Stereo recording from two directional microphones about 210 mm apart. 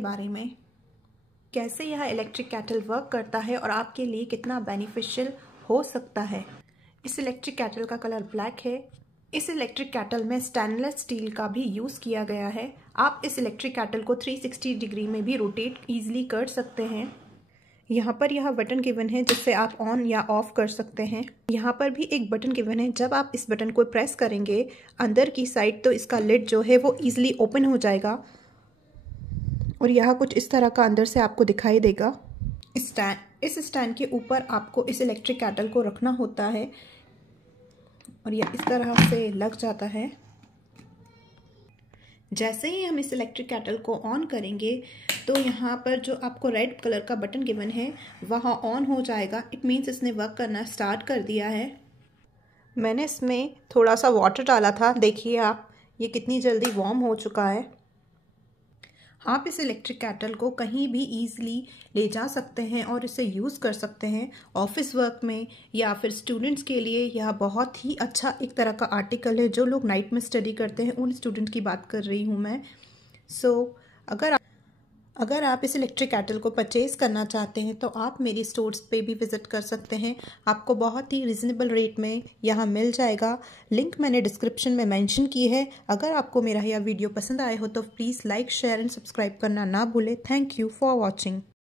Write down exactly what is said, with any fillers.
बारे में, कैसे यह इलेक्ट्रिक केटल वर्क करता है और आपके लिए कितना बेनिफिशियल हो सकता है। इस इलेक्ट्रिक केटल का कलर ब्लैक है। इस इलेक्ट्रिक केटल में स्टेनलेस स्टील का भी यूज़ किया गया है। आप इस इलेक्ट्रिक केटल को तीन सौ साठ डिग्री में भी रोटेट ईजिली कर सकते हैं। यहाँ पर यह बटन गिवन है जिससे आप ऑन या ऑफ कर सकते हैं। यहाँ पर भी एक बटन गिवन है, जब आप इस बटन को प्रेस करेंगे अंदर की साइड तो इसका लिड जो है वो ईजिली ओपन हो जाएगा और यह कुछ इस तरह का अंदर से आपको दिखाई देगा। स्टैंड, इस स्टैंड के ऊपर आपको इस इलेक्ट्रिक केटल को रखना होता है और यह इस तरह से लग जाता है। जैसे ही हम इस इलेक्ट्रिक केटल को ऑन करेंगे तो यहाँ पर जो आपको रेड कलर का बटन गिवन है वह ऑन हो जाएगा। इट मीन्स इसने वर्क करना स्टार्ट कर दिया है। मैंने इसमें थोड़ा सा वाटर डाला था, देखिए आप ये कितनी जल्दी वार्म हो चुका है। आप इस इलेक्ट्रिक केटल को कहीं भी ईजिली ले जा सकते हैं और इसे यूज़ कर सकते हैं ऑफिस वर्क में या फिर स्टूडेंट्स के लिए। यह बहुत ही अच्छा एक तरह का आर्टिकल है। जो लोग नाइट में स्टडी करते हैं उन स्टूडेंट की बात कर रही हूँ मैं। सो so, अगर अगर आप इस इलेक्ट्रिक केटल को परचेज़ करना चाहते हैं तो आप मेरी स्टोर्स पे भी विज़िट कर सकते हैं। आपको बहुत ही रिजनेबल रेट में यहाँ मिल जाएगा। लिंक मैंने डिस्क्रिप्शन में मेंशन की है। अगर आपको मेरा यह वीडियो पसंद आए हो तो please like, share and subscribe करना ना भूलें। Thank you for watching.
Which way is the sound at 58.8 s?
10° left (ahead or behind).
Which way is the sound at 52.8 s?
5° left (ahead or behind).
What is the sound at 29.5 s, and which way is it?
Speech, 25° right (ahead or behind).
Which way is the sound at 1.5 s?
10° right (ahead or behind).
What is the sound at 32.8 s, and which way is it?
A woman's voice, 10° left (ahead or behind).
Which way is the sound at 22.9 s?
5° right (ahead or behind).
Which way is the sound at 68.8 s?
15° left (ahead or behind).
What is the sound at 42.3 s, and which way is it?
A woman's voice, 20° left (ahead or behind).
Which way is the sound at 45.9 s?
25° left (ahead or behind).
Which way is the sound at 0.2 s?
20° left (ahead or behind).